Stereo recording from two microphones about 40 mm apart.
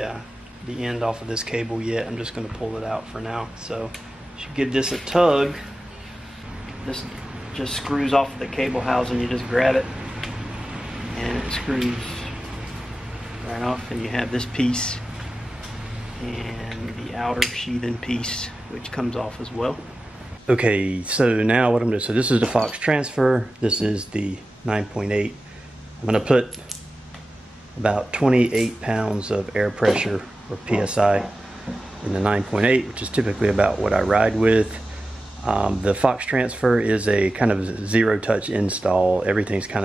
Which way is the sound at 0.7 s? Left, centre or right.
Centre.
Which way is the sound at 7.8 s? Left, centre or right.
Centre.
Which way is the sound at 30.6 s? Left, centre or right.
Right.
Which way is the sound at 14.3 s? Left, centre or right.
Centre.